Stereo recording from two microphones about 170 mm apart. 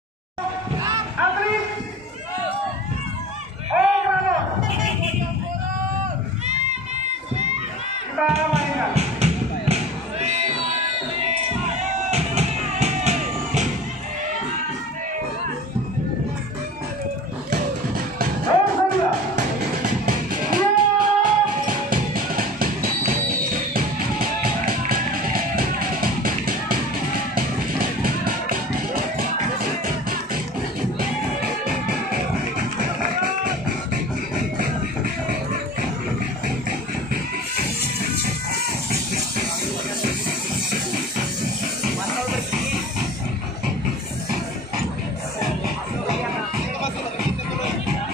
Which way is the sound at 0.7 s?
20° right (ahead or behind).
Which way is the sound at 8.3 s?
40° right (ahead or behind).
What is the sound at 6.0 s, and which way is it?
Crowd, 40° right (ahead or behind).